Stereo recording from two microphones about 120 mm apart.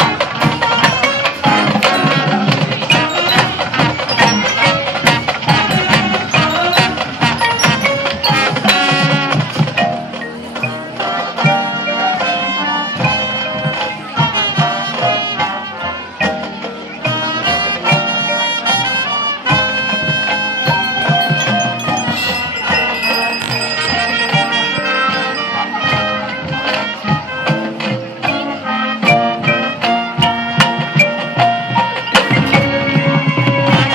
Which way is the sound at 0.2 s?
10° right (ahead or behind).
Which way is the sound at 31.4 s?
Centre (ahead or behind).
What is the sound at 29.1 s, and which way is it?
Music, 10° right (ahead or behind).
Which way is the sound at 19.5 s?
30° right (ahead or behind).